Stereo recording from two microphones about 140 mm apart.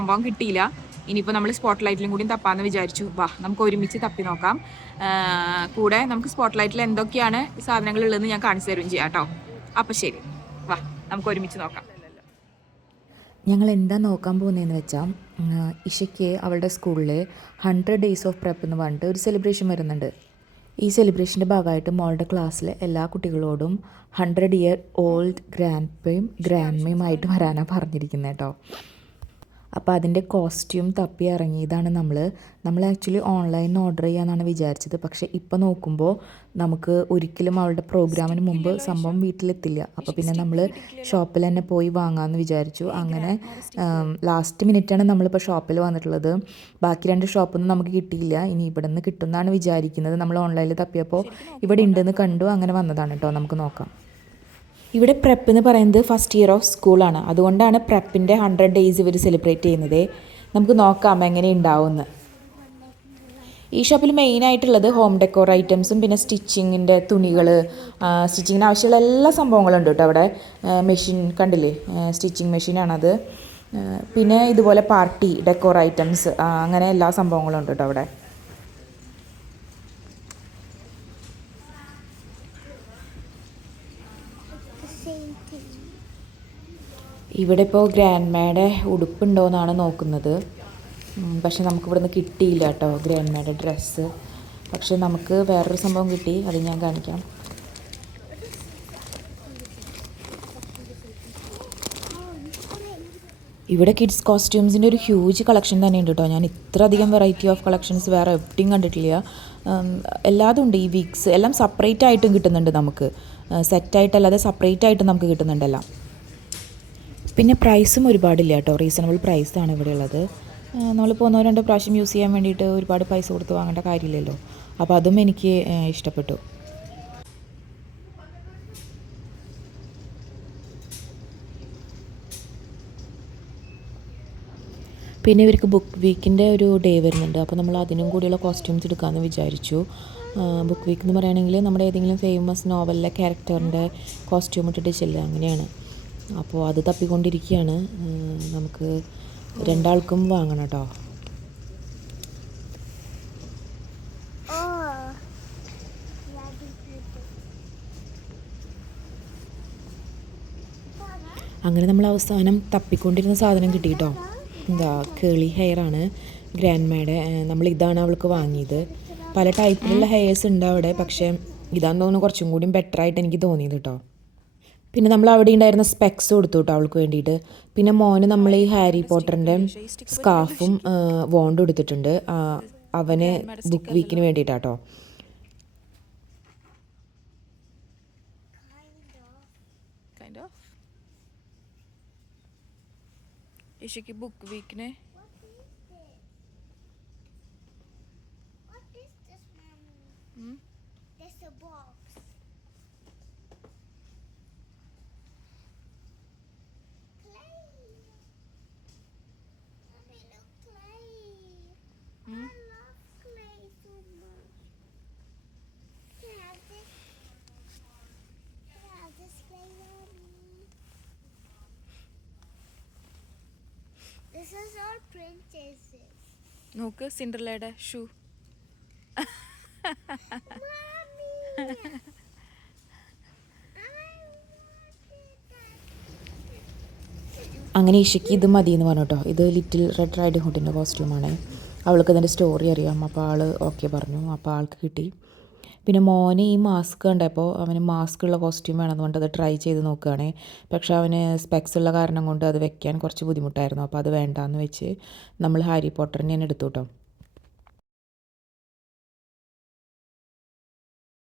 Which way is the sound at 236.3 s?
90° right.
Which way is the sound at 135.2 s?
55° right (ahead or behind).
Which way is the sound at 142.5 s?
40° right (ahead or behind).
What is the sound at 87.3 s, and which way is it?
Speech, 40° right (ahead or behind).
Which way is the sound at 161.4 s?
55° right (ahead or behind).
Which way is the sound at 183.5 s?
15° right (ahead or behind).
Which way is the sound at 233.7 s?
80° right.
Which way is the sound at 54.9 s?
45° right (ahead or behind).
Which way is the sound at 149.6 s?
35° right (ahead or behind).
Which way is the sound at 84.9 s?
85° right.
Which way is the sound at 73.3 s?
15° right (ahead or behind).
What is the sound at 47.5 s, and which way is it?
A woman's voice, 20° right (ahead or behind).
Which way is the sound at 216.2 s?
85° right.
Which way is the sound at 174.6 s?
55° right (ahead or behind).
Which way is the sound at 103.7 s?
50° right (ahead or behind).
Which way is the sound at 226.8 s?
15° right (ahead or behind).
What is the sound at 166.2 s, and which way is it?
Speech, 45° right (ahead or behind).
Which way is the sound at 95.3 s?
35° right (ahead or behind).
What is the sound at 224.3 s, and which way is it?
Child singing, 90° right.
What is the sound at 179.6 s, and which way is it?
A woman's voice, 20° right (ahead or behind).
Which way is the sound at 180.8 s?
35° right (ahead or behind).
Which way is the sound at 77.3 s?
15° right (ahead or behind).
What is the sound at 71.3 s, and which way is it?
A woman's voice, 30° right (ahead or behind).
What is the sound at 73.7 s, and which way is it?
A woman's voice, 25° right (ahead or behind).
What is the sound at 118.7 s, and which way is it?
A woman's voice, 60° right (ahead or behind).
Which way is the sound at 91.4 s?
35° right (ahead or behind).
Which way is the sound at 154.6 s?
15° left (ahead or behind).